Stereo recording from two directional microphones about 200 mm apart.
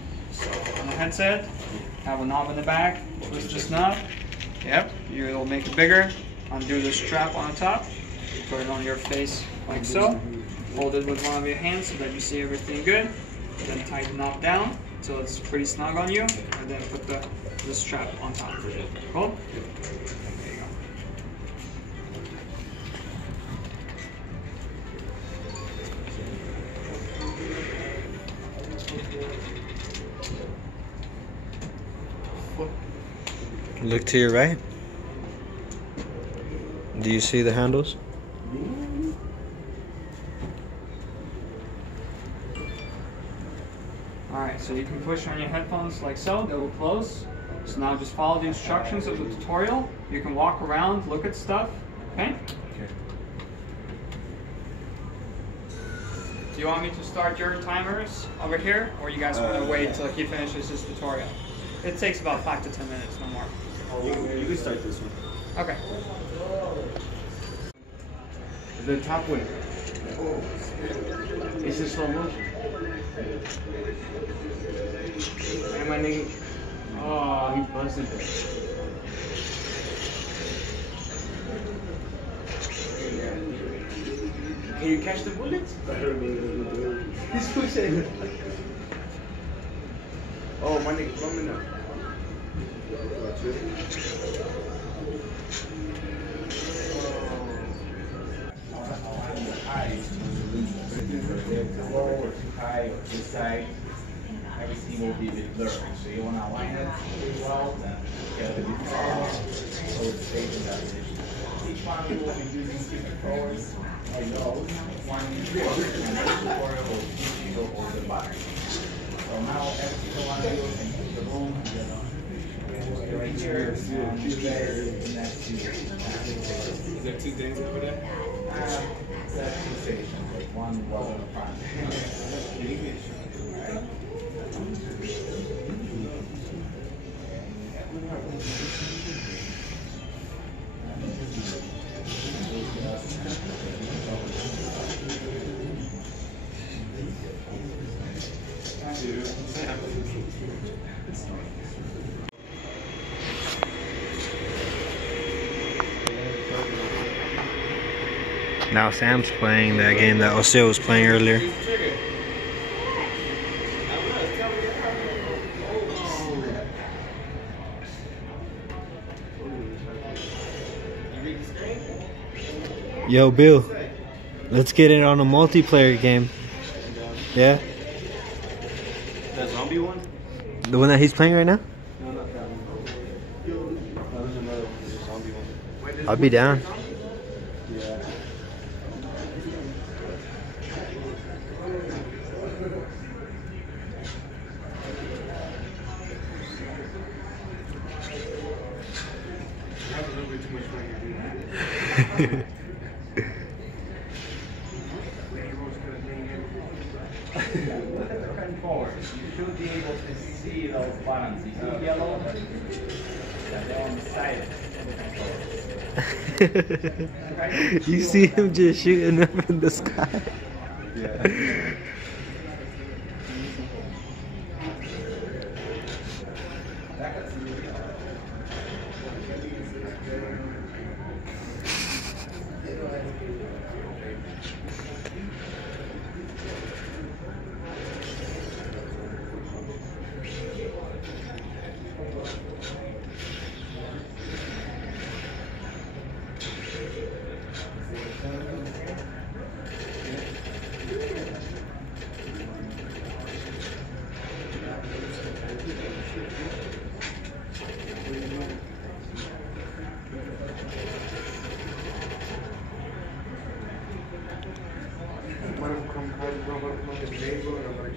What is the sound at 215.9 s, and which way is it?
A man's voice, 10° right (ahead or behind).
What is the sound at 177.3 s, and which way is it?
Speech, 30° right (ahead or behind).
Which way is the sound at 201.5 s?
5° right (ahead or behind).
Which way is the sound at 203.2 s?
10° right (ahead or behind).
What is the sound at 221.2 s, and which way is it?
Speech, 5° right (ahead or behind).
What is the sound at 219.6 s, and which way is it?
Speech, 15° right (ahead or behind).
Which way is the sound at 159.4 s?
5° right (ahead or behind).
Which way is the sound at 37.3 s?
15° right (ahead or behind).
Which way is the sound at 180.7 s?
15° right (ahead or behind).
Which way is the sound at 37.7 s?
30° right (ahead or behind).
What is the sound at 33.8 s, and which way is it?
Speech, 20° right (ahead or behind).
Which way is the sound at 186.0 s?
5° right (ahead or behind).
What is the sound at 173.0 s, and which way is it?
Speech, 35° right (ahead or behind).